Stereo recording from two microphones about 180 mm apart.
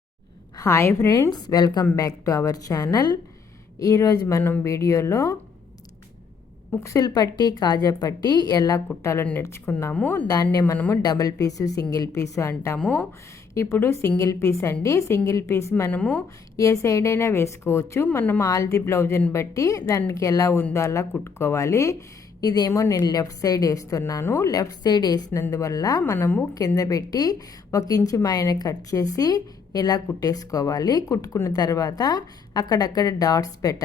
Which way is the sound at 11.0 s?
20° left (ahead or behind).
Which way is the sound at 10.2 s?
20° left (ahead or behind).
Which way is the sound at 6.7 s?
15° left (ahead or behind).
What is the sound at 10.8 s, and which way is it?
A woman's voice, 10° left (ahead or behind).